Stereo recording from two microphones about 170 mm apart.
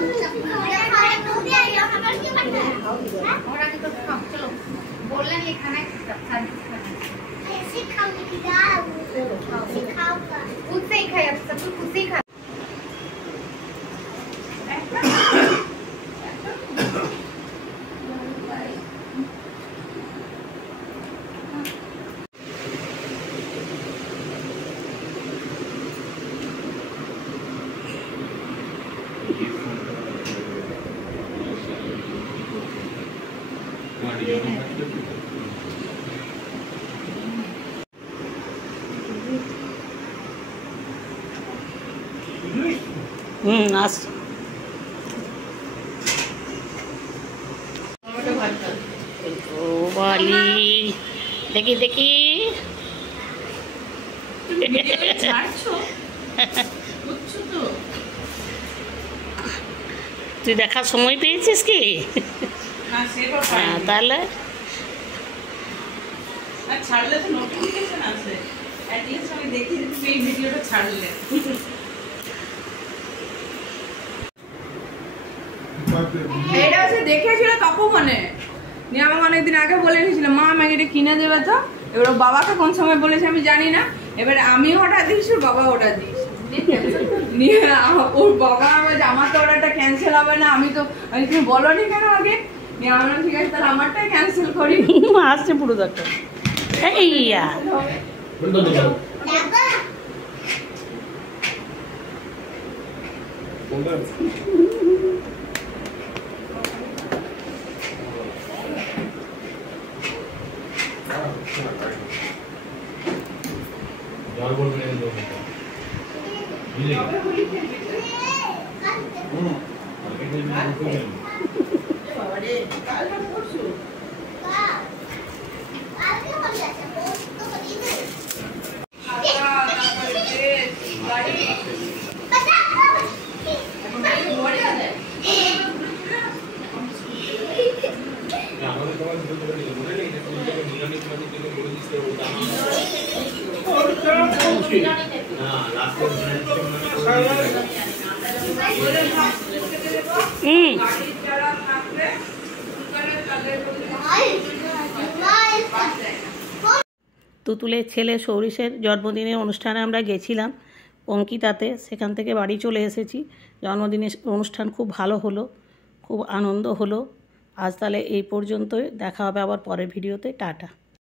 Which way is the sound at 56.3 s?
15° left (ahead or behind).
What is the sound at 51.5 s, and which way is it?
Speech, 5° left (ahead or behind).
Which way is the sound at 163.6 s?
5° right (ahead or behind).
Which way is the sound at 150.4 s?
Centre (ahead or behind).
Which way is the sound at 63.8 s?
10° left (ahead or behind).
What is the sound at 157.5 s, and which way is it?
A woman's voice, 10° right (ahead or behind).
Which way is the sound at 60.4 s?
5° left (ahead or behind).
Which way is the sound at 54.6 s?
5° left (ahead or behind).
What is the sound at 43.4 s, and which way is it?
A woman's voice, 5° left (ahead or behind).